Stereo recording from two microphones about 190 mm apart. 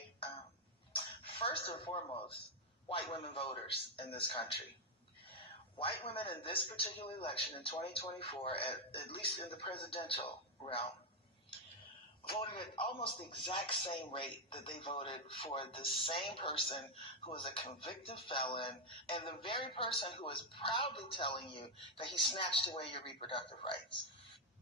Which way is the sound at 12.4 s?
25° left (ahead or behind).